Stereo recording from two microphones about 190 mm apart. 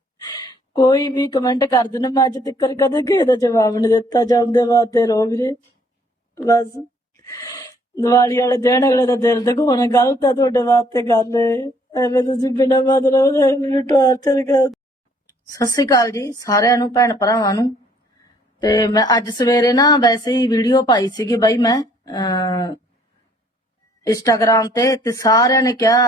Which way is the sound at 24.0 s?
20° left (ahead or behind).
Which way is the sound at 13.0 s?
15° left (ahead or behind).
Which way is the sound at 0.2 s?
20° left (ahead or behind).